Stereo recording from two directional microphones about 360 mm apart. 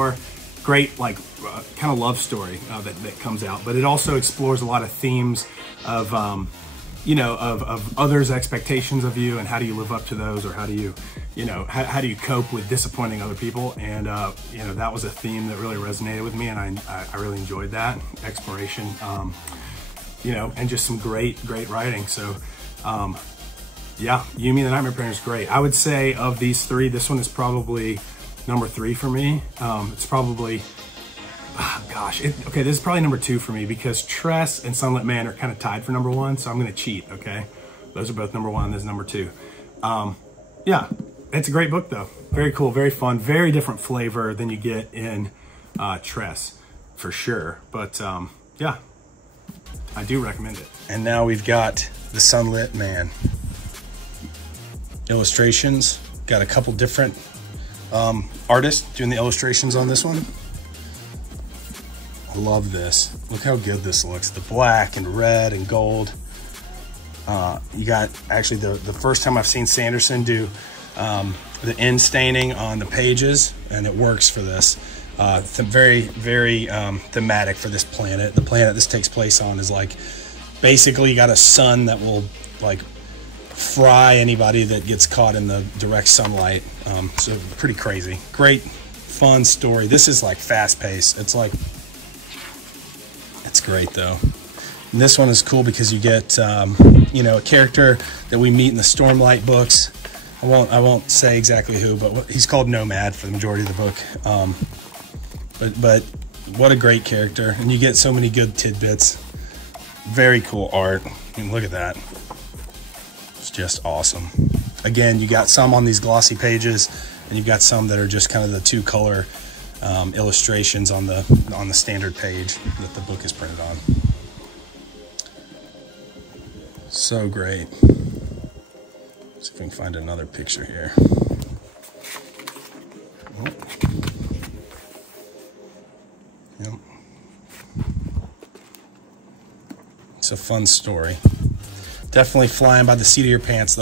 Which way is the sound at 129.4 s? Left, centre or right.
Centre.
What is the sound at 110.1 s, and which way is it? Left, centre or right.
Speech, centre.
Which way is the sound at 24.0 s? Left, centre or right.
Centre.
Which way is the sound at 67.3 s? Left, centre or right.
Centre.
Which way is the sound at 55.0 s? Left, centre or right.
Centre.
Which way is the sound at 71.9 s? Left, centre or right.
Centre.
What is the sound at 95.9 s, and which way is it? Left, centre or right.
Speech, centre.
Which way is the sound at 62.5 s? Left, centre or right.
Centre.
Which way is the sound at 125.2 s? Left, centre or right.
Centre.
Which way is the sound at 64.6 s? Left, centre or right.
Centre.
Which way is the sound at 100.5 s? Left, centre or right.
Right.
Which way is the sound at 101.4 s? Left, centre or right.
Right.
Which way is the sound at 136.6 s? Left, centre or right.
Centre.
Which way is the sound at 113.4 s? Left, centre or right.
Centre.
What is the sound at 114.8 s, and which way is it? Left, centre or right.
Speech, centre.